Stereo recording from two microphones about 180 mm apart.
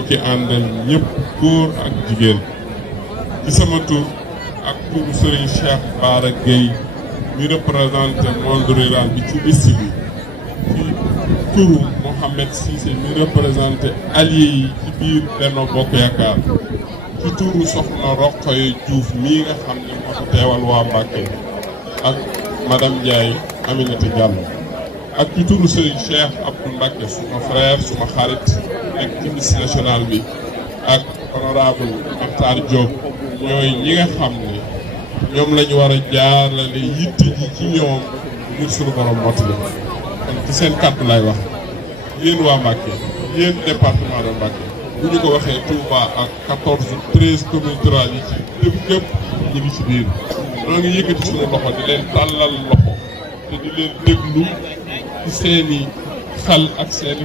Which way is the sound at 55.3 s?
5° right (ahead or behind).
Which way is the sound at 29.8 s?
35° left (ahead or behind).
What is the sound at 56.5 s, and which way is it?
A man's voice, 35° left (ahead or behind).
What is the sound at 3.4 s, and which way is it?
A man's voice, 45° left (ahead or behind).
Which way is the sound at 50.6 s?
40° left (ahead or behind).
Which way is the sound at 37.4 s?
5° right (ahead or behind).